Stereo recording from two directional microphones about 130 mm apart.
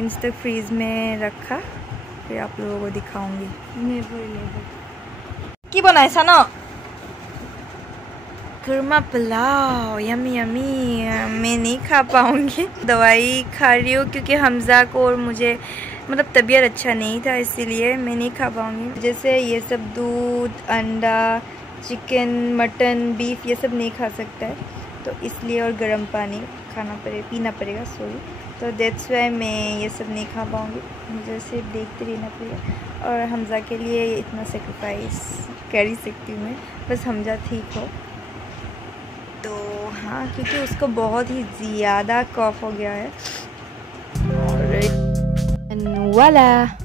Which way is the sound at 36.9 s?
10° left (ahead or behind).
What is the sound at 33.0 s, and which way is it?
Speech, 15° left (ahead or behind).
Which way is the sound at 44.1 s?
Centre (ahead or behind).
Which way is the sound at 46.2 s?
90° right.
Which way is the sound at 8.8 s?
Centre (ahead or behind).